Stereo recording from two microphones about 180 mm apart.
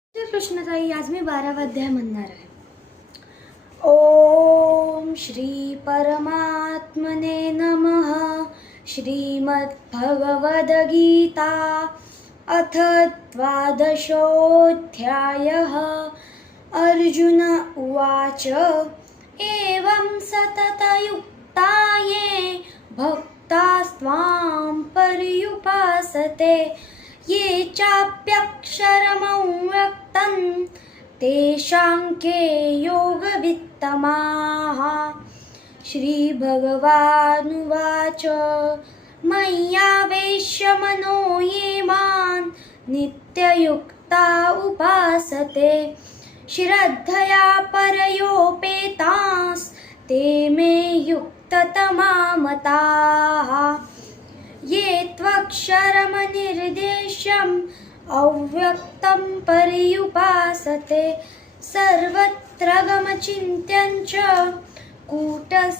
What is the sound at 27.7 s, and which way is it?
Female singing, 5° right (ahead or behind).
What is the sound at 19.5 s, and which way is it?
Female singing, 55° left (ahead or behind).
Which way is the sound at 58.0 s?
5° right (ahead or behind).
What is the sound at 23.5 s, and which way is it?
Child singing, 5° right (ahead or behind).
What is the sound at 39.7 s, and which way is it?
Female singing, 5° right (ahead or behind).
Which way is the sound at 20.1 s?
55° left (ahead or behind).